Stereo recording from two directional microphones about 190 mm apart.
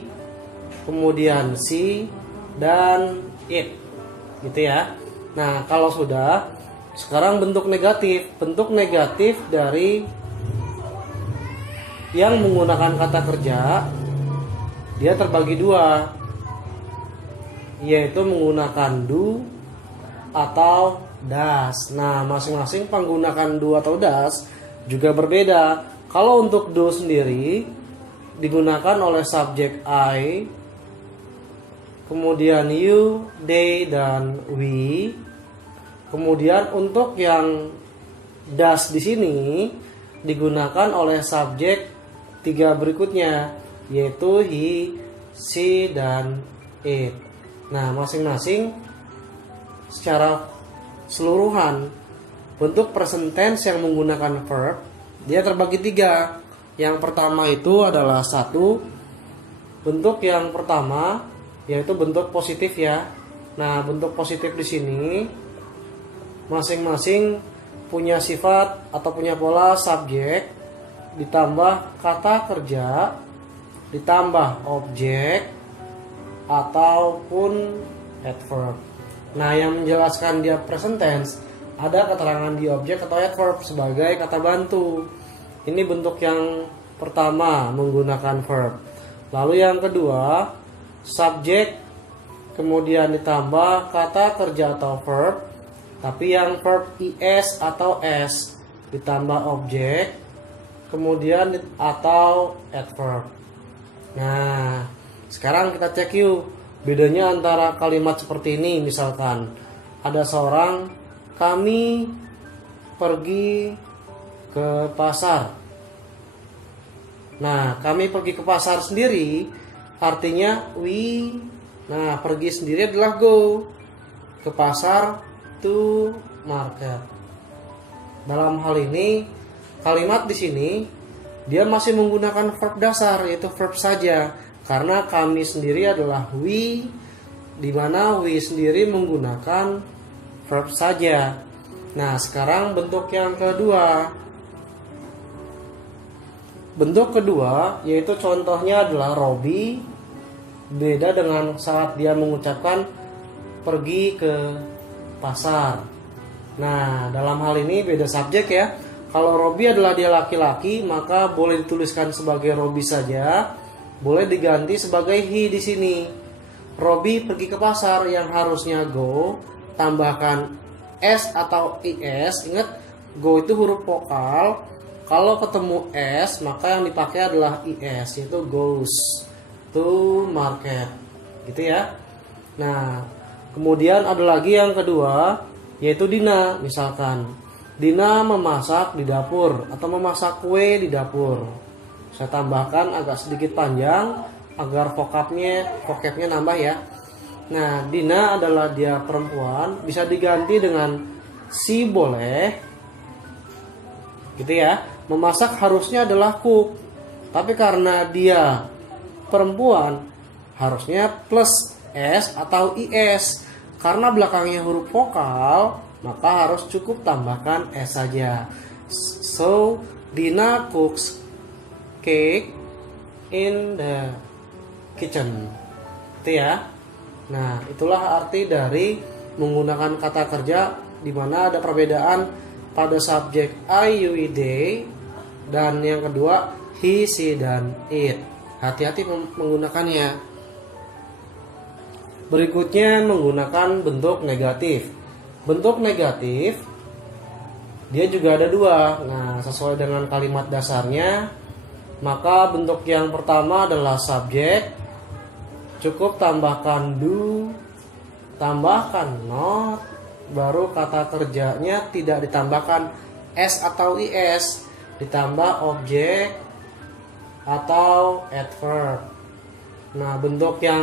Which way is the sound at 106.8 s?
30° right (ahead or behind).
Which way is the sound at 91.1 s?
35° right (ahead or behind).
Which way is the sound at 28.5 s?
35° right (ahead or behind).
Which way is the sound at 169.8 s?
50° right (ahead or behind).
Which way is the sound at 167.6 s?
45° right (ahead or behind).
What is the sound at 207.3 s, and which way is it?
Speech, 35° right (ahead or behind).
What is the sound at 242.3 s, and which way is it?
Speech, 50° right (ahead or behind).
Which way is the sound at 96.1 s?
35° right (ahead or behind).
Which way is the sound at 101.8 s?
45° right (ahead or behind).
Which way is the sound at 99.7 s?
40° right (ahead or behind).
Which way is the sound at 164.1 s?
40° right (ahead or behind).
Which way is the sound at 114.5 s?
35° right (ahead or behind).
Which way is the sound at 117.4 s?
40° right (ahead or behind).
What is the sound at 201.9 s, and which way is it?
Speech, 30° right (ahead or behind).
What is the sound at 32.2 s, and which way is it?
Speech, 35° right (ahead or behind).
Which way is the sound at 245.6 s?
25° right (ahead or behind).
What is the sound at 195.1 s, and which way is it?
Speech, 40° right (ahead or behind).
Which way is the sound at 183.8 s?
35° right (ahead or behind).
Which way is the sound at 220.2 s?
35° right (ahead or behind).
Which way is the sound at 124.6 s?
45° right (ahead or behind).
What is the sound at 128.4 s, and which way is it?
Speech, 45° right (ahead or behind).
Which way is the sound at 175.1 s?
50° right (ahead or behind).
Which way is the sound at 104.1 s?
45° right (ahead or behind).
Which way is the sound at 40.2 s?
30° right (ahead or behind).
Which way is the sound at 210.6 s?
45° right (ahead or behind).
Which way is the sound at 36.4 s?
35° right (ahead or behind).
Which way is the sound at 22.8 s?
45° right (ahead or behind).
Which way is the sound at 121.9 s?
40° right (ahead or behind).